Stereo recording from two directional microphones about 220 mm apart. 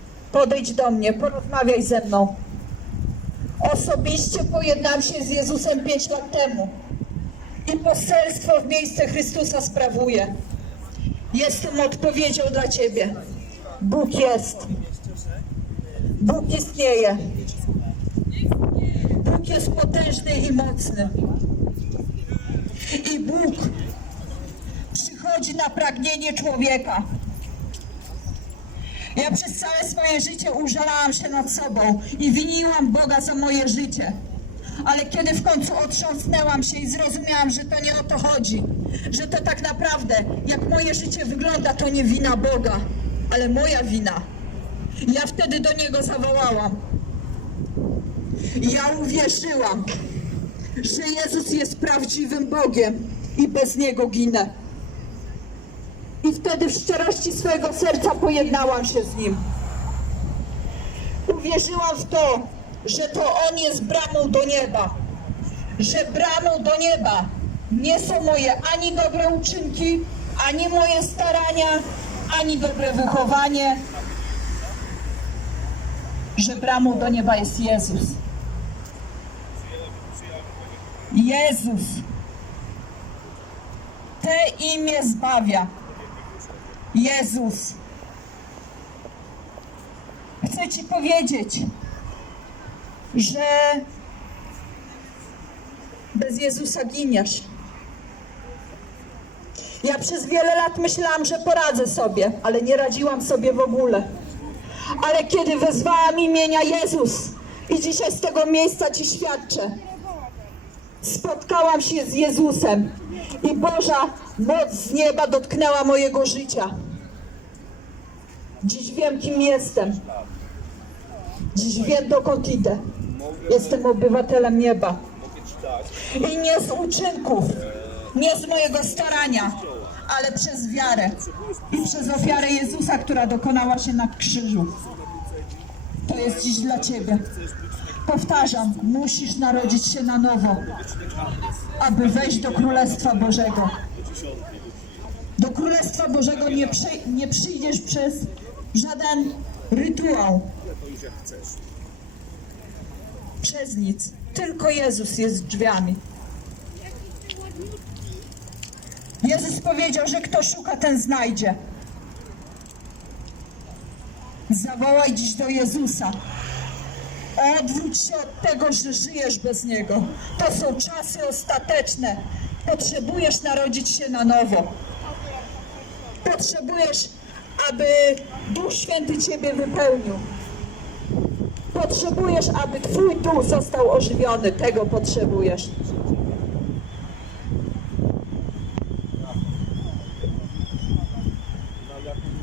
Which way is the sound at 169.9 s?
50° left (ahead or behind).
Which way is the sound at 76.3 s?
5° left (ahead or behind).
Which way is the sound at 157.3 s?
20° right (ahead or behind).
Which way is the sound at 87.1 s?
50° left (ahead or behind).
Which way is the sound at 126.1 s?
10° left (ahead or behind).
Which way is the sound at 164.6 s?
50° left (ahead or behind).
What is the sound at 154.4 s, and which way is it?
A woman's voice, 55° left (ahead or behind).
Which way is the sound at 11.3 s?
35° right (ahead or behind).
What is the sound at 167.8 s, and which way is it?
A man's voice, 55° left (ahead or behind).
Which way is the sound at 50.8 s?
55° left (ahead or behind).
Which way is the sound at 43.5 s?
50° left (ahead or behind).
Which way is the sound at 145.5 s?
45° left (ahead or behind).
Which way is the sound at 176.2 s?
50° left (ahead or behind).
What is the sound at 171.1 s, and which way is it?
A man's voice, 45° left (ahead or behind).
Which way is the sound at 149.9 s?
55° left (ahead or behind).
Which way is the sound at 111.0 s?
Centre (ahead or behind).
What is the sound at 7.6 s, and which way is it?
Speech, 35° right (ahead or behind).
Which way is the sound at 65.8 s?
45° right (ahead or behind).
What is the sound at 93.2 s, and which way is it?
A woman's voice, 40° left (ahead or behind).